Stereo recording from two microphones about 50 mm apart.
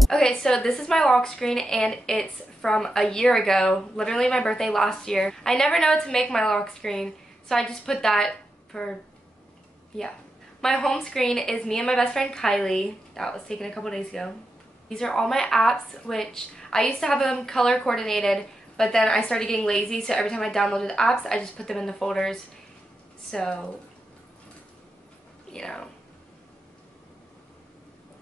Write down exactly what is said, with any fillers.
Okay, so this is my lock screen and it's from a year ago, literally my birthday last year. I never know what to make my lock screen, so I just put that for, yeah. My home screen is me and my best friend Kylie. That was taken a couple days ago. These are all my apps, which I used to have them color coordinated, but then I started getting lazy, so every time I downloaded the apps, I just put them in the folders. So, you know.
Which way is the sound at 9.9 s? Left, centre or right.
Centre.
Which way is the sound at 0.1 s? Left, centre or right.
Centre.